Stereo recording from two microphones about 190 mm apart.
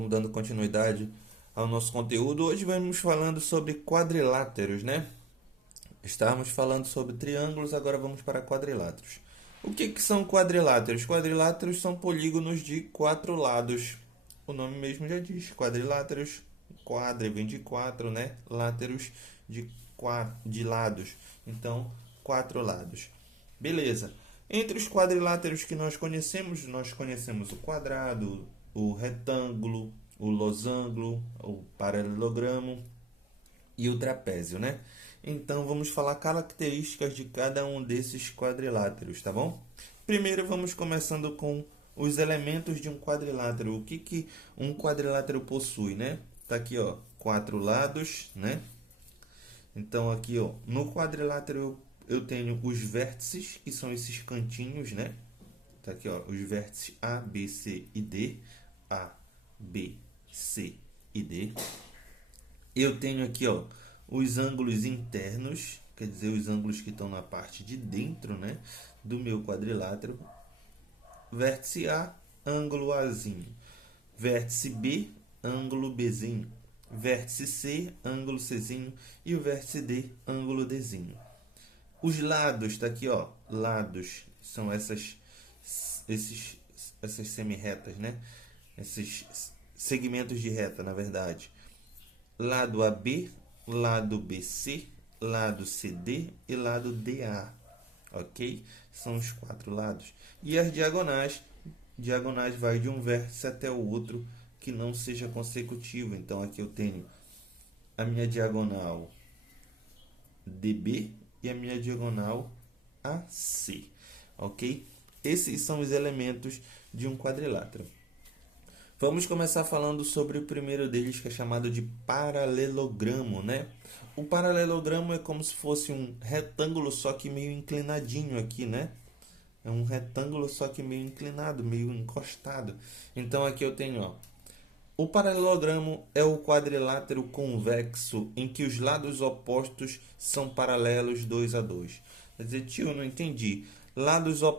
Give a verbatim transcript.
Dando continuidade ao nosso conteúdo, hoje vamos falando sobre quadriláteros, né? Estávamos falando sobre triângulos, agora vamos para quadriláteros. O que, que são quadriláteros? Quadriláteros são polígonos de quatro lados. O nome mesmo já diz, quadriláteros, quadra vem de quatro, né? Láteros de, quatro, de lados, então quatro lados. Beleza. Entre os quadriláteros que nós conhecemos, nós conhecemos o quadrado, o retângulo, o losango, o paralelogramo e o trapézio, né? Então, vamos falar características de cada um desses quadriláteros, tá bom? Primeiro, vamos começando com os elementos de um quadrilátero. O que, que um quadrilátero possui, né? Tá aqui, ó, quatro lados, né? Então, aqui, ó, no quadrilátero eu tenho os vértices, que são esses cantinhos, né? Tá aqui, ó, os vértices A, B, C e D. A, B, C e D. Eu tenho aqui, ó, os ângulos internos, quer dizer, os ângulos que estão na parte de dentro, né, do meu quadrilátero. Vértice A, ângulo Azinho. Vértice B, ângulo Bzinho. Vértice C, ângulo Czinho. E o vértice D, ângulo Dzinho. Os lados, tá aqui, ó, lados, são essas, esses, essas semi-retas, né? Esses segmentos de reta, na verdade. Lado A B, lado B C, lado C D e lado D A. Ok? São os quatro lados. E as diagonais, diagonais vai de um vértice até o outro que não seja consecutivo. Então, aqui eu tenho a minha diagonal D B e a minha diagonal A C. Ok? Esses são os elementos de um quadrilátero. Vamos começar falando sobre o primeiro deles, que é chamado de paralelogramo, né? O paralelogramo é como se fosse um retângulo, só que meio inclinadinho aqui, né? É um retângulo, só que meio inclinado, meio encostado. Então, aqui eu tenho, ó, o paralelogramo é o quadrilátero convexo em que os lados opostos são paralelos dois a dois. Quer dizer, tio, não entendi. Lados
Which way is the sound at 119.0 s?
50° right (ahead or behind).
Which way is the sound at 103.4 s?
50° right (ahead or behind).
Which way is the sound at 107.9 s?
50° right (ahead or behind).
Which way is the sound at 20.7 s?
45° right (ahead or behind).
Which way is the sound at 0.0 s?
45° right (ahead or behind).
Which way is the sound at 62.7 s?
55° right (ahead or behind).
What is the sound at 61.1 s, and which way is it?
Speech, 40° right (ahead or behind).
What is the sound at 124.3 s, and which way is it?
Speech, 50° right (ahead or behind).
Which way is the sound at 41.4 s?
50° right (ahead or behind).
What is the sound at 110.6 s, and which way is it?
Speech, 50° right (ahead or behind).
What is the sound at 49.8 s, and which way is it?
Speech, 50° right (ahead or behind).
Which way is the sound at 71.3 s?
50° right (ahead or behind).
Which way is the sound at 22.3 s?
45° right (ahead or behind).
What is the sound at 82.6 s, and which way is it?
Speech, 50° right (ahead or behind).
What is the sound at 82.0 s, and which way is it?
Speech, 50° right (ahead or behind).